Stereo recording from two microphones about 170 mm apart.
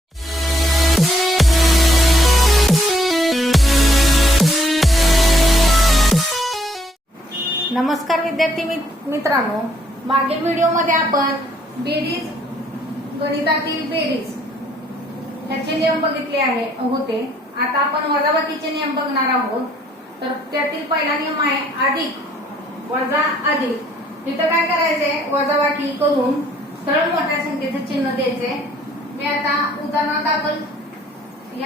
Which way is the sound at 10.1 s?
40° right (ahead or behind).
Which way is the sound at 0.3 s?
Centre (ahead or behind).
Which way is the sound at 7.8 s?
Centre (ahead or behind).